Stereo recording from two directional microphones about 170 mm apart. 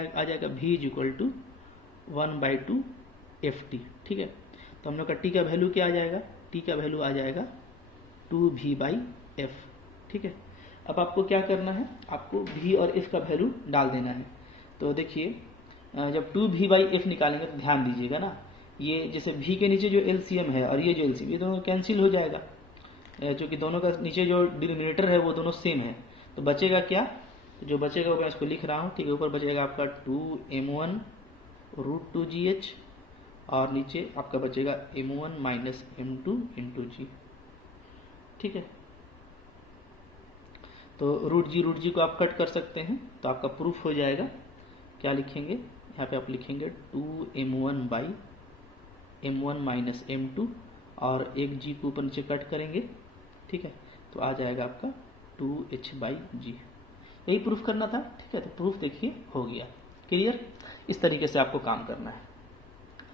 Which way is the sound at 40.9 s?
35° left (ahead or behind).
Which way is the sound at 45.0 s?
30° left (ahead or behind).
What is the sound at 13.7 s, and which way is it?
A man's voice, 35° left (ahead or behind).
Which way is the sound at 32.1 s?
35° left (ahead or behind).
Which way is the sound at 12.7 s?
45° left (ahead or behind).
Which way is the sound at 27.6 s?
45° left (ahead or behind).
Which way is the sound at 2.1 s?
45° left (ahead or behind).